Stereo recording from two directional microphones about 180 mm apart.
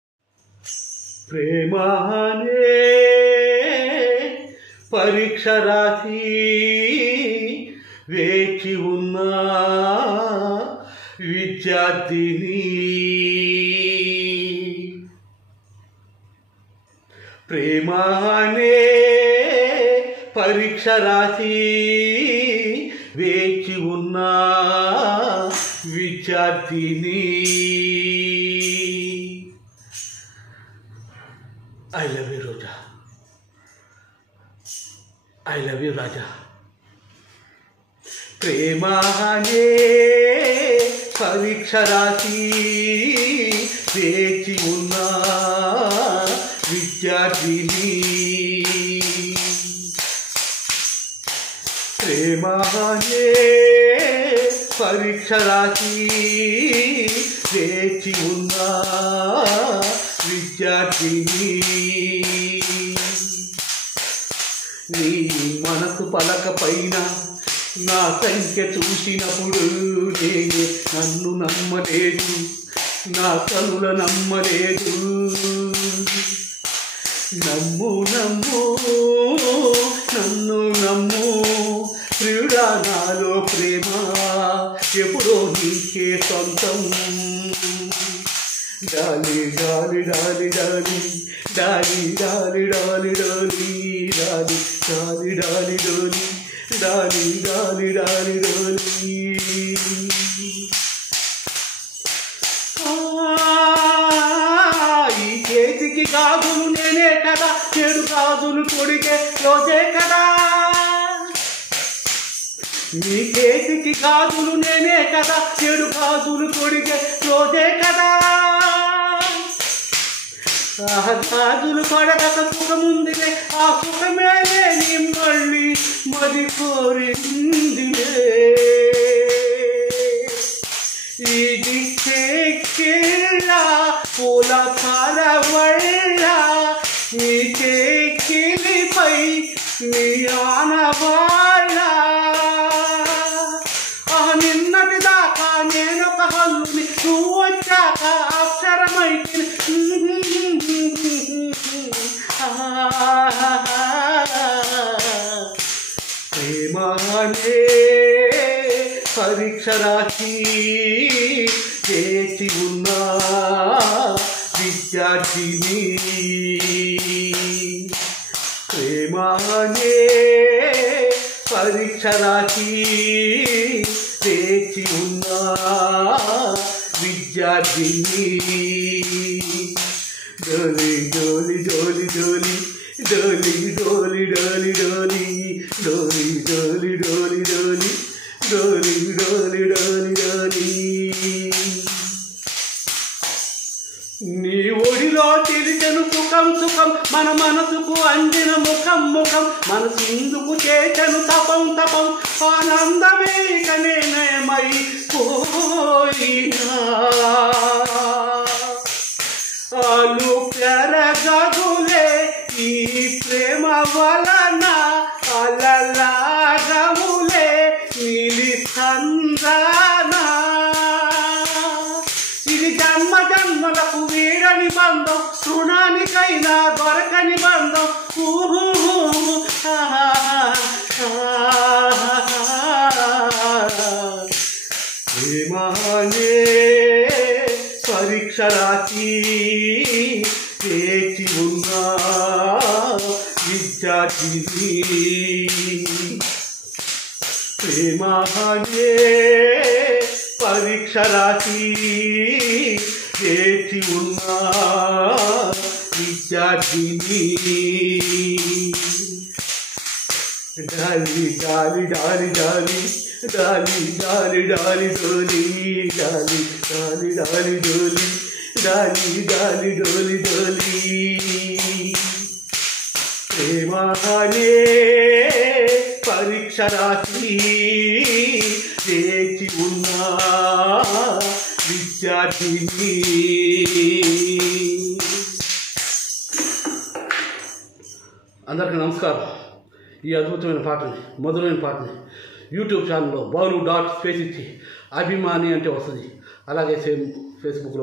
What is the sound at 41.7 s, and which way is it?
Mantra, 20° left (ahead or behind).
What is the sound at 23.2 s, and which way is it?
Mantra, 15° left (ahead or behind).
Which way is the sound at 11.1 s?
20° left (ahead or behind).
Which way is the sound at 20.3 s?
15° left (ahead or behind).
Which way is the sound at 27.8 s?
20° left (ahead or behind).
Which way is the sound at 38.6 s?
20° left (ahead or behind).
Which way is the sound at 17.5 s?
15° left (ahead or behind).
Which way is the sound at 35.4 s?
20° left (ahead or behind).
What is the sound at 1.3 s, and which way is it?
Mantra, 15° left (ahead or behind).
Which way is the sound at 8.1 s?
15° left (ahead or behind).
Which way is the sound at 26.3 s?
20° left (ahead or behind).